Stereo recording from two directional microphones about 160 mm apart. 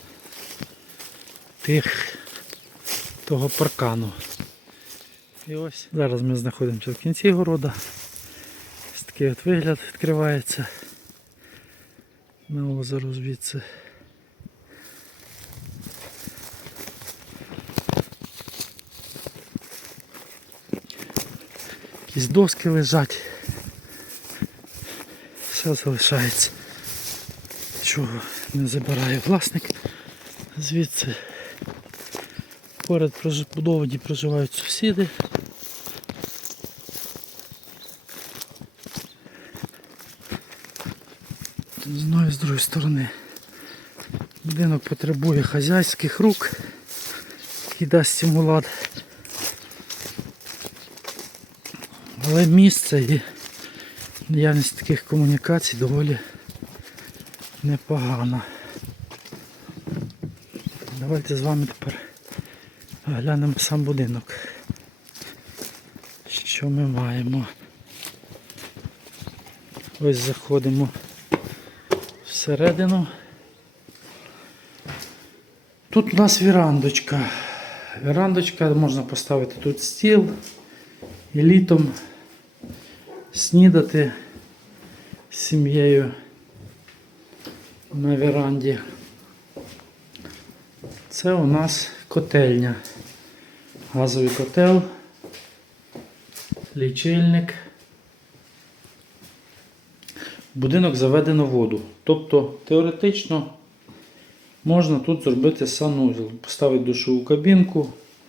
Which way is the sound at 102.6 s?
30° right (ahead or behind).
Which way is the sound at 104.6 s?
20° right (ahead or behind).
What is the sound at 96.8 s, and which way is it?
Speech, 10° right (ahead or behind).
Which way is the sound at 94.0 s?
20° right (ahead or behind).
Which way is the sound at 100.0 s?
20° right (ahead or behind).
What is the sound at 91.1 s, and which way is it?
Speech, 20° right (ahead or behind).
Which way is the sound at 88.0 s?
25° right (ahead or behind).